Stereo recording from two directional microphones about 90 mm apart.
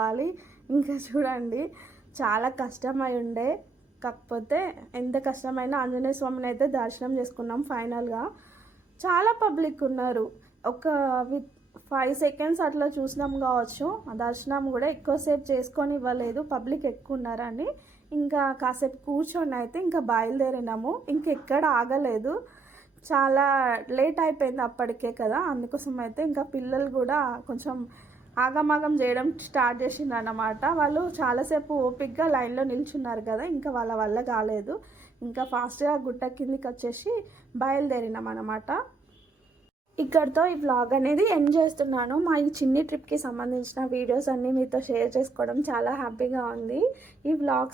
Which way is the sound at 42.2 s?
35° right (ahead or behind).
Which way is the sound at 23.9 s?
25° right (ahead or behind).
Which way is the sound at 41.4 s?
60° right (ahead or behind).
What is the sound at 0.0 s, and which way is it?
A woman's voice, 30° right (ahead or behind).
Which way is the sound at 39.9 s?
30° right (ahead or behind).